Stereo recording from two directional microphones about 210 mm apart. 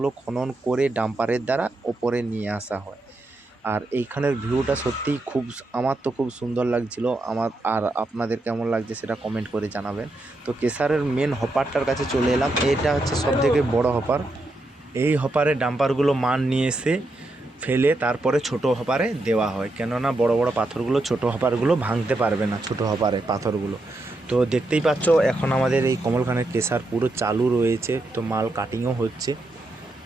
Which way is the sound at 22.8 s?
20° right (ahead or behind).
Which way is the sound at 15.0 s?
5° right (ahead or behind).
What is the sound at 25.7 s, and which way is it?
Speech, 15° right (ahead or behind).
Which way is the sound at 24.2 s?
5° right (ahead or behind).